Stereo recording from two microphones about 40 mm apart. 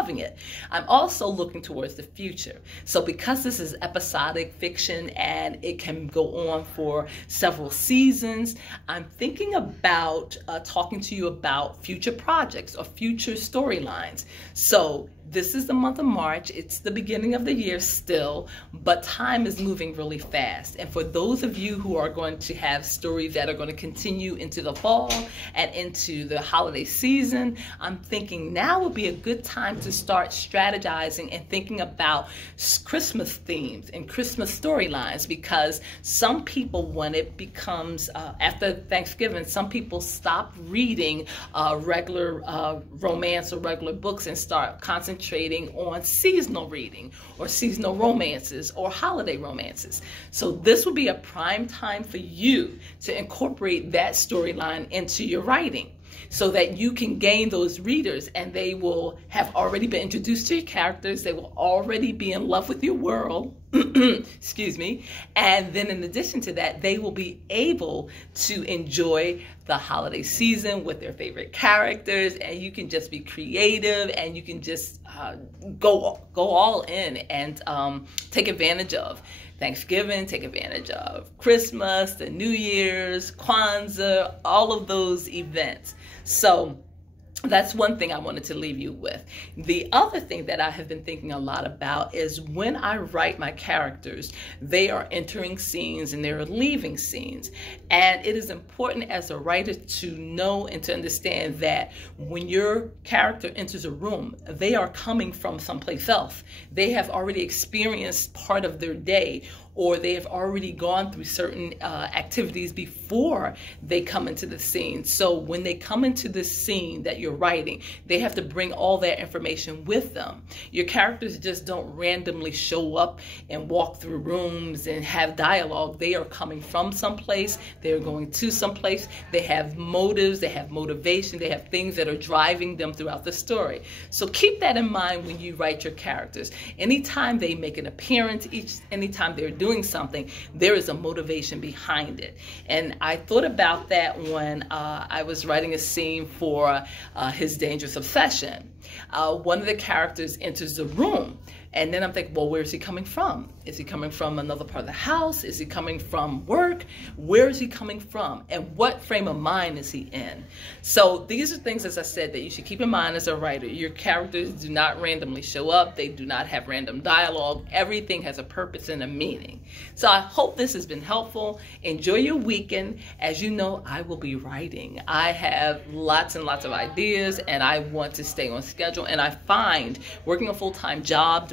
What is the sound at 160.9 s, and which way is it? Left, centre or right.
Speech, right.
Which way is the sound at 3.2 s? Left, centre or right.
Right.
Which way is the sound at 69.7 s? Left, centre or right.
Right.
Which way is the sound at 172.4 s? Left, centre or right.
Right.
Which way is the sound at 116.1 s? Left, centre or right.
Right.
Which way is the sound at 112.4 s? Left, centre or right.
Right.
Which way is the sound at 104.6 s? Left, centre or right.
Right.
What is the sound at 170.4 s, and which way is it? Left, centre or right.
Speech, right.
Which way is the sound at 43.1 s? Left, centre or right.
Right.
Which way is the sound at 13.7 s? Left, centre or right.
Right.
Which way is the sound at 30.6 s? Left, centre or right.
Right.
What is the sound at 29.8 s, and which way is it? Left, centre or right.
Speech, right.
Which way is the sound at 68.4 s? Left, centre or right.
Right.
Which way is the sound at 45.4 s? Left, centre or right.
Right.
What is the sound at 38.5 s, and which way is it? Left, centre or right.
Speech, right.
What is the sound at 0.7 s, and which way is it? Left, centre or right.
Speech, right.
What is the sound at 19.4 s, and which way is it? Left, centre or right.
Speech, right.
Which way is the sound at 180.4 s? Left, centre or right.
Right.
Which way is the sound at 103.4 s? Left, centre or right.
Right.